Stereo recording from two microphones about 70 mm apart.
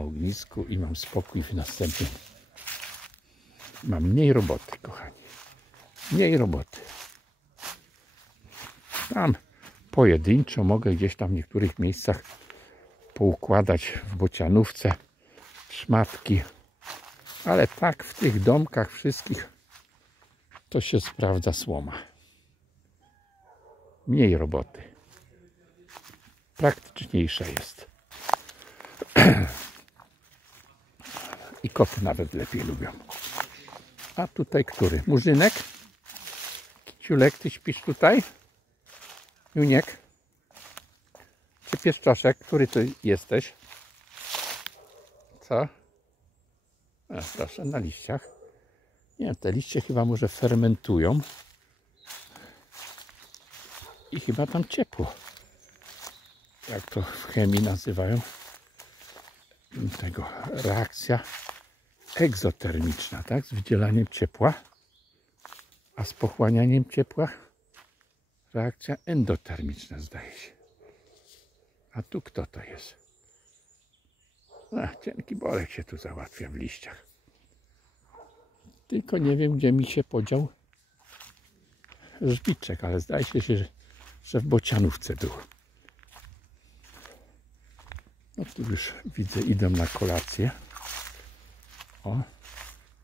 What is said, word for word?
ognisku i mam spokój w następnym. Mam mniej roboty, kochani. Mniej roboty. Tam pojedynczo mogę gdzieś tam w niektórych miejscach poukładać w bocianówce szmatki. Ale tak w tych domkach wszystkich to się sprawdza słoma. Mniej roboty. Praktyczniejsza jest. I koty nawet lepiej lubią. A tutaj który? Murzynek? Kiciulek, ty śpisz tutaj? Juniek? Czy pieszczoszek? Który ty jesteś? Co? A, proszę, na liściach. Nie wiem, te liście chyba może fermentują. I chyba tam ciepło. Jak to w chemii nazywają. Tego reakcja egzotermiczna, tak? Z wydzielaniem ciepła. A z pochłanianiem ciepła reakcja endotermiczna, zdaje się. A tu kto to jest? A, cienki bolek się tu załatwia w liściach. Tylko nie wiem, gdzie mi się podział żbiczek, ale zdaje się, że, że w bocianówce był. No tu już widzę, idą na kolację. O,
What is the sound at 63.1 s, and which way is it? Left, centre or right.
Speech, left.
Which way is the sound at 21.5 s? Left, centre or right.
Left.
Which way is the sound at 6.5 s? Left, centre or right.
Left.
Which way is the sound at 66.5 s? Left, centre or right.
Left.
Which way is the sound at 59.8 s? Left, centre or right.
Left.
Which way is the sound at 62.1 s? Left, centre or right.
Left.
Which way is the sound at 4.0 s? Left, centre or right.
Centre.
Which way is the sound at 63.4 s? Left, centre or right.
Centre.